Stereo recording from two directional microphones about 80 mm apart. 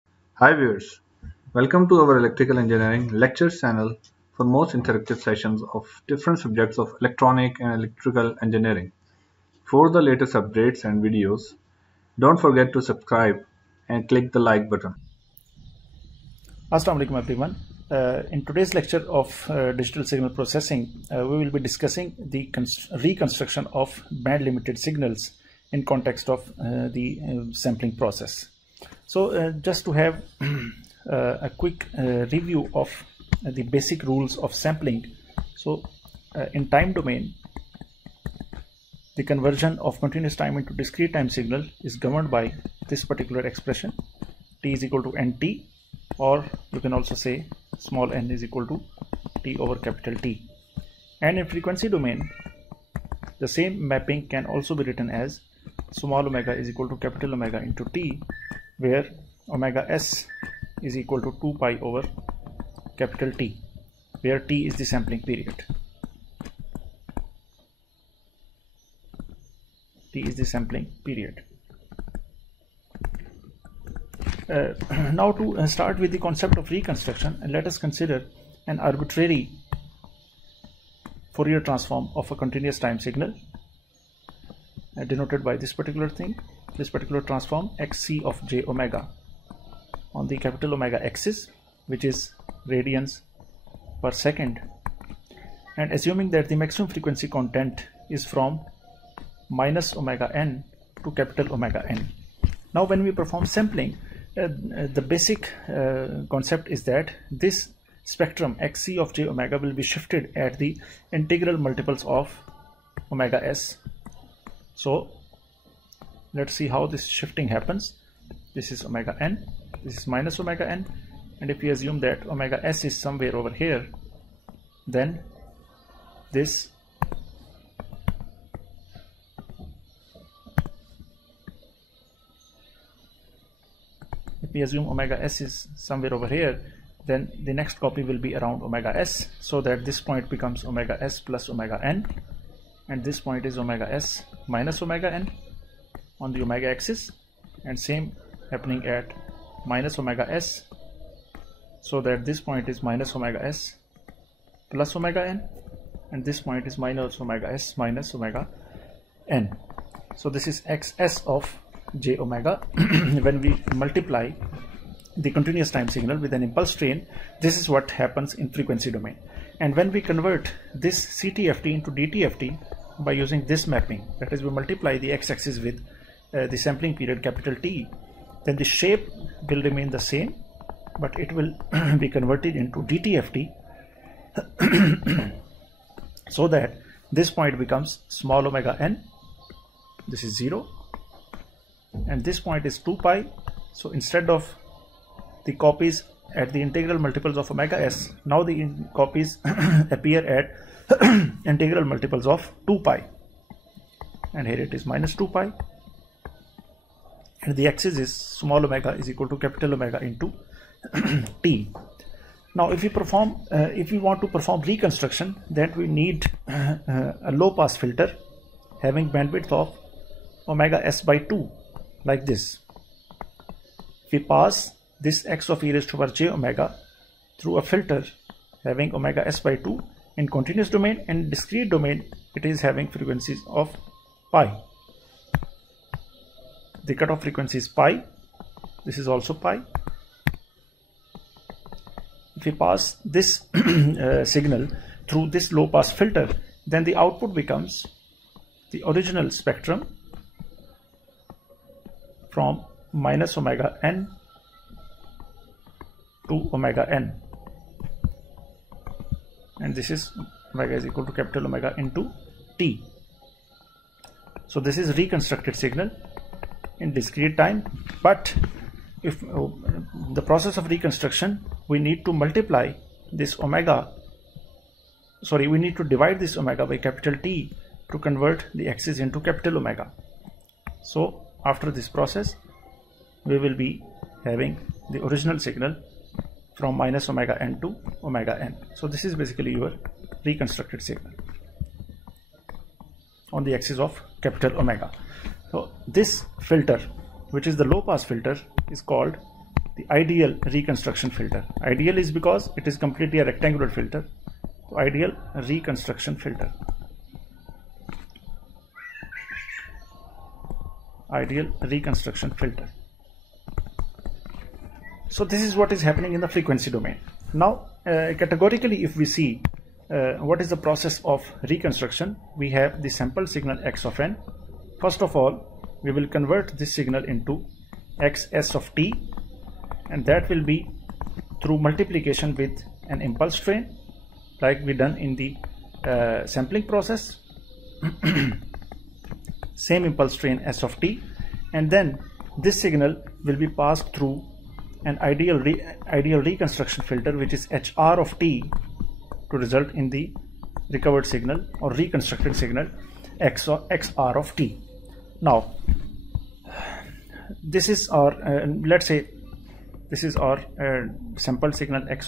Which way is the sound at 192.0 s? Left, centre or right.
Right.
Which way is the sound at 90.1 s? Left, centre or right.
Right.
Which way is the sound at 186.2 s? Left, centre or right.
Right.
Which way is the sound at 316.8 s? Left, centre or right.
Right.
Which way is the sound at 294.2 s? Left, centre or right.
Right.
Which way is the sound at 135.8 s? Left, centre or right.
Right.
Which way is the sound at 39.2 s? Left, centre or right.
Right.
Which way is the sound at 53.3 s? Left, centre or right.
Right.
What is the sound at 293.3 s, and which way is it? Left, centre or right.
Speech, right.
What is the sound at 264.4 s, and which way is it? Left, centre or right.
Speech, right.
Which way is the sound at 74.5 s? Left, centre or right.
Right.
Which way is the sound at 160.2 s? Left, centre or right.
Right.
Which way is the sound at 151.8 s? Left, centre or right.
Right.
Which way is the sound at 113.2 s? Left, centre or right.
Right.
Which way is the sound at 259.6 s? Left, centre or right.
Right.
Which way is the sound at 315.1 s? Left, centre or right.
Right.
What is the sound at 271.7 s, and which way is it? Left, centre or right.
Speech, right.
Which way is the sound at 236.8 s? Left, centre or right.
Right.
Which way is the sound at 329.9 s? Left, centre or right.
Right.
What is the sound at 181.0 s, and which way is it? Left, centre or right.
Speech, right.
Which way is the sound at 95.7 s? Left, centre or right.
Right.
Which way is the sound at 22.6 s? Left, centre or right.
Right.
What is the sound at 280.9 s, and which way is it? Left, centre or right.
Speech, right.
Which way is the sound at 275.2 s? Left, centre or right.
Right.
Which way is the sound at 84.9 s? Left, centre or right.
Right.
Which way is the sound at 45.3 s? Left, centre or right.
Right.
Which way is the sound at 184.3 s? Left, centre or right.
Right.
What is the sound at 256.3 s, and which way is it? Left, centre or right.
Speech, right.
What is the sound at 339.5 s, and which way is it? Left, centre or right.
Speech, right.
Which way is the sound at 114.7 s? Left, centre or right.
Right.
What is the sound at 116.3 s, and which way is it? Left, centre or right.
Speech, right.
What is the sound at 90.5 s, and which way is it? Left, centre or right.
Speech, right.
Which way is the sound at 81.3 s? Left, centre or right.
Right.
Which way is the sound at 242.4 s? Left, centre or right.
Right.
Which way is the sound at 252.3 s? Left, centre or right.
Right.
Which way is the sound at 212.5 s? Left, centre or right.
Right.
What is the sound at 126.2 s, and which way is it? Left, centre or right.
Speech, right.